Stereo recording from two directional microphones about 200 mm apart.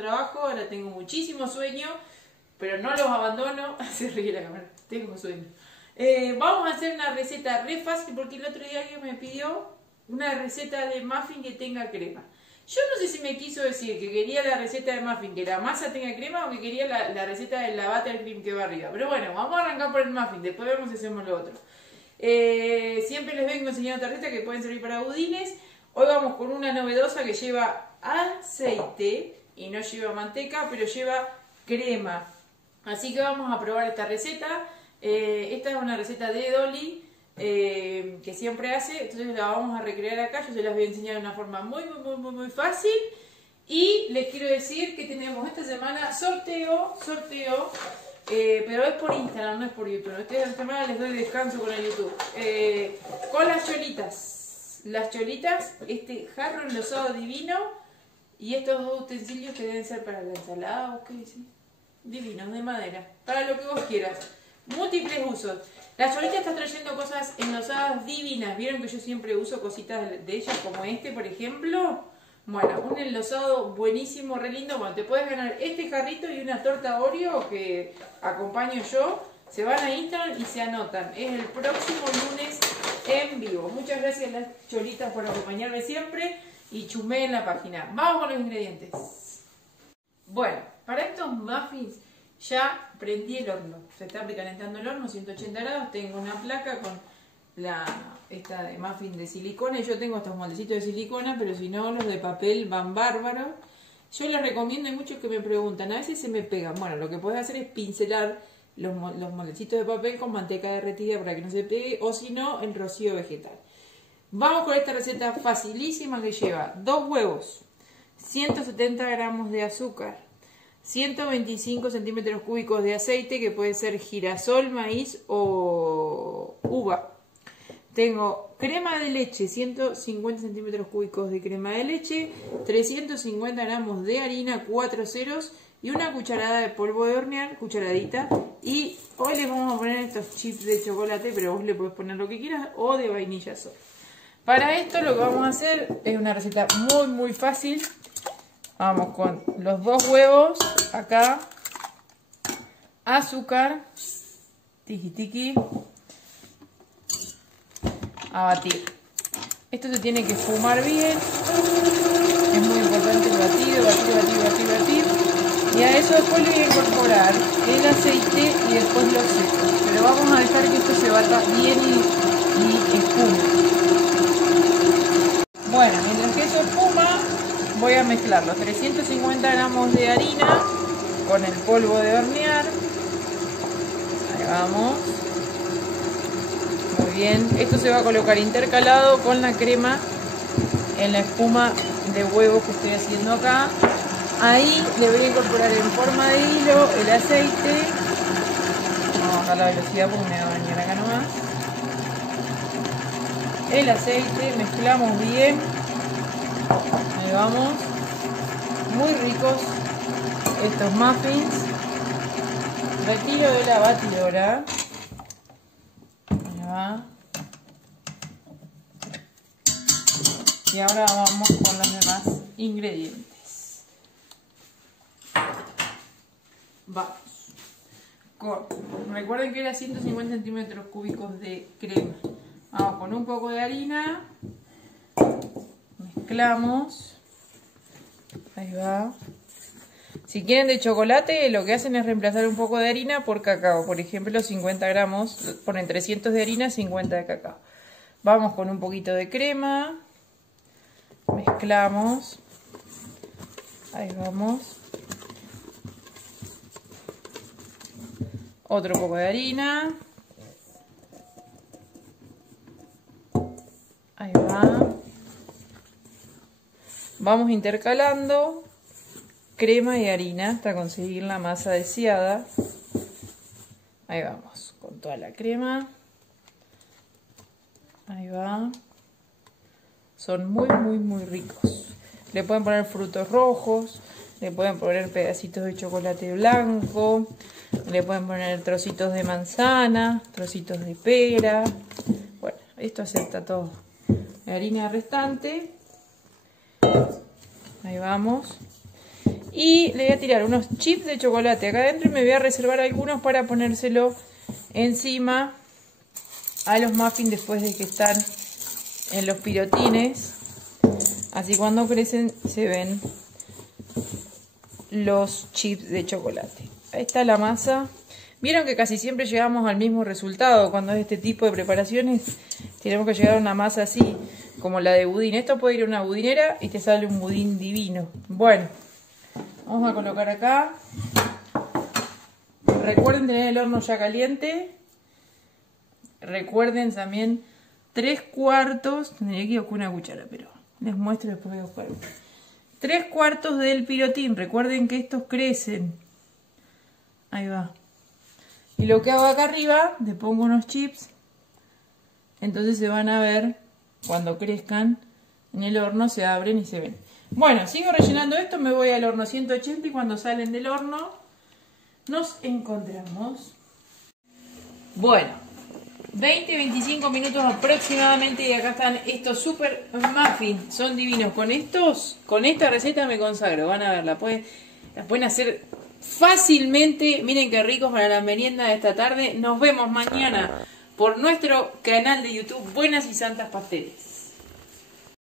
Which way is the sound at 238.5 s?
Centre (ahead or behind).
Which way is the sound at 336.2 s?
5° right (ahead or behind).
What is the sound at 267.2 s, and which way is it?
A woman's voice, centre (ahead or behind).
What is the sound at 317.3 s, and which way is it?
A woman's voice, centre (ahead or behind).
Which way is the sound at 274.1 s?
Centre (ahead or behind).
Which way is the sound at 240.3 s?
5° right (ahead or behind).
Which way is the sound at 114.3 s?
30° left (ahead or behind).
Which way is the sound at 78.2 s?
Centre (ahead or behind).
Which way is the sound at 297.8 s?
5° right (ahead or behind).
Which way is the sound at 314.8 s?
Centre (ahead or behind).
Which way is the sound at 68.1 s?
Centre (ahead or behind).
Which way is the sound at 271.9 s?
Centre (ahead or behind).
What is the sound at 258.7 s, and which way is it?
A woman's voice, 5° right (ahead or behind).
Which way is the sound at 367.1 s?
40° left (ahead or behind).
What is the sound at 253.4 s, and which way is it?
Stir, 5° right (ahead or behind).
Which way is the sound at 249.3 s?
5° left (ahead or behind).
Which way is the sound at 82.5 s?
Centre (ahead or behind).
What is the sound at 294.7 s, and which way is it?
A woman's voice, 20° left (ahead or behind).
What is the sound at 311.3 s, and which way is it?
A woman's voice, 5° right (ahead or behind).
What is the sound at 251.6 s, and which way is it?
A woman's voice, centre (ahead or behind).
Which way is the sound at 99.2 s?
15° left (ahead or behind).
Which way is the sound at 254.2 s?
10° right (ahead or behind).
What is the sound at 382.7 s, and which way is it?
A woman's voice, 60° left (ahead or behind).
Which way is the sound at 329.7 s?
20° right (ahead or behind).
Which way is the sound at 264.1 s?
Centre (ahead or behind).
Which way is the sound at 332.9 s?
20° right (ahead or behind).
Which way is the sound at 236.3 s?
Centre (ahead or behind).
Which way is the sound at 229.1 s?
10° left (ahead or behind).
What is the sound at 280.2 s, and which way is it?
Speech, centre (ahead or behind).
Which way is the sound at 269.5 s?
5° right (ahead or behind).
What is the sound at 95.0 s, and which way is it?
Speech, 5° left (ahead or behind).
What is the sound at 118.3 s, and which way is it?
A woman's voice, 10° left (ahead or behind).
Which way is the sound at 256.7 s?
Centre (ahead or behind).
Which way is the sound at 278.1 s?
5° left (ahead or behind).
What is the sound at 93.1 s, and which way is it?
Speech, centre (ahead or behind).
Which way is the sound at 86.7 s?
Centre (ahead or behind).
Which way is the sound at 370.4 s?
55° left (ahead or behind).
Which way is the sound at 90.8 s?
5° left (ahead or behind).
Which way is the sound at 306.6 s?
Centre (ahead or behind).